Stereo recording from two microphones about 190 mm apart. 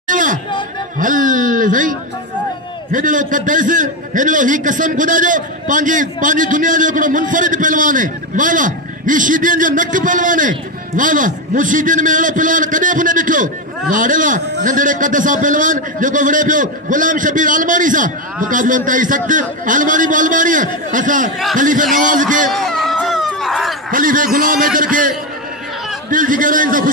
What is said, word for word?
हल सही हेडलो कदस हेडलो ही कसम खुदा जो पांजी पांजी दुनिया जो को मुनफरिद पहलवान है वाह वाह ही शीदियन जो नक पहलवान है वाह वाह मुशीदिन में एड़ो पहलवान कदे बने दिठो वाड़े वाह नंदड़े कदसा पहलवान जो को वड़े पियो गुलाम शबीर आलमानी सा मुकाबलो अंताई सख्त आलमानी आलमानी असा खलीफे नवाज के खलीफे गुलाम हैदर के दिल जिगराइन सा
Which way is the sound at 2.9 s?
45° right (ahead or behind).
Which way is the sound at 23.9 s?
45° right (ahead or behind).